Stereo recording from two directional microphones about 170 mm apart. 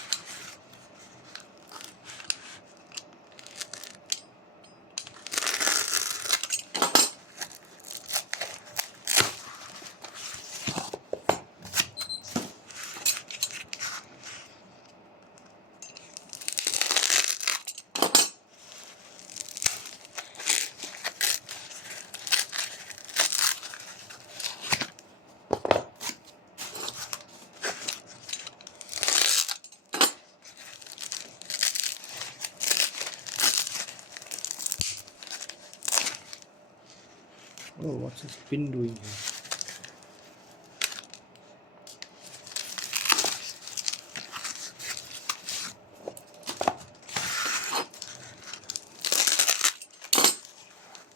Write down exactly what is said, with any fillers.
Oh, what's this pin doing here?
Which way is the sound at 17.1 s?
5° right (ahead or behind).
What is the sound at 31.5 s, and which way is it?
Crumpling, 15° left (ahead or behind).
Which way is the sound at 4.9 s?
Centre (ahead or behind).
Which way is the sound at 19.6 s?
5° left (ahead or behind).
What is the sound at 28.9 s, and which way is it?
Crumpling, 15° left (ahead or behind).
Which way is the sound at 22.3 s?
10° left (ahead or behind).